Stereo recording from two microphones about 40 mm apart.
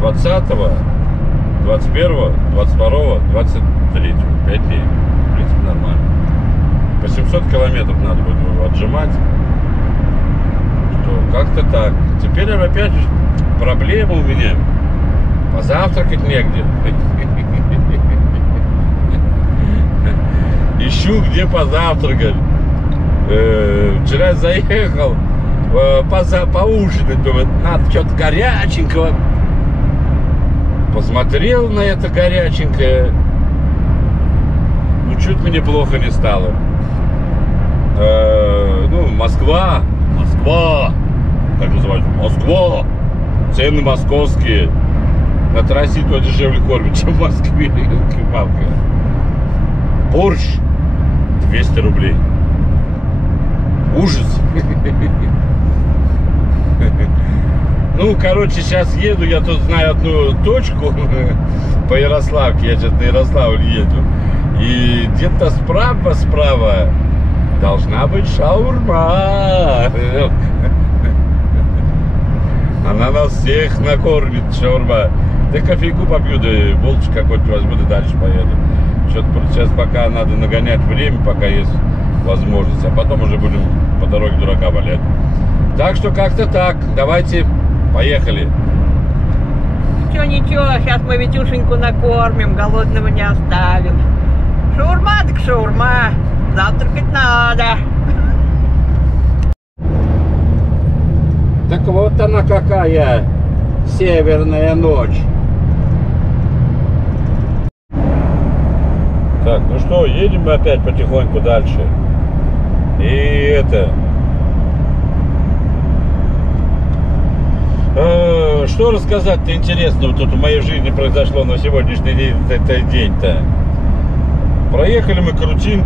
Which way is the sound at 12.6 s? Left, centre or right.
Centre.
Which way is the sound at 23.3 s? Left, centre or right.
Centre.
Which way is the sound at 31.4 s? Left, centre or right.
Centre.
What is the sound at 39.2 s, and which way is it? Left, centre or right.
Speech, centre.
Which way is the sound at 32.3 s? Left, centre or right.
Centre.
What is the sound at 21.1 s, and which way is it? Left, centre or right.
Speech, centre.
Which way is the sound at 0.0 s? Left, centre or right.
Centre.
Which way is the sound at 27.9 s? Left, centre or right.
Centre.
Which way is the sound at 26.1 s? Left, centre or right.
Centre.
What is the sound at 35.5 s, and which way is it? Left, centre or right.
Speech, centre.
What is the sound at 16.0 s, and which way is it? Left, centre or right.
Speech, centre.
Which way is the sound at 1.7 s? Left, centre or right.
Centre.